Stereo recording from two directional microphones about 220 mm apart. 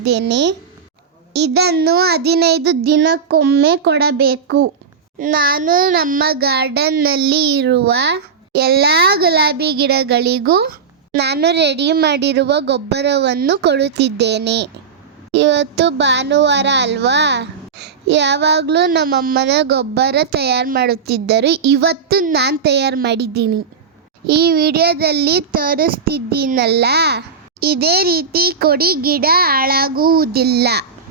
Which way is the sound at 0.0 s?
50° right (ahead or behind).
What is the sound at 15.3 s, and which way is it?
Speech, 55° right (ahead or behind).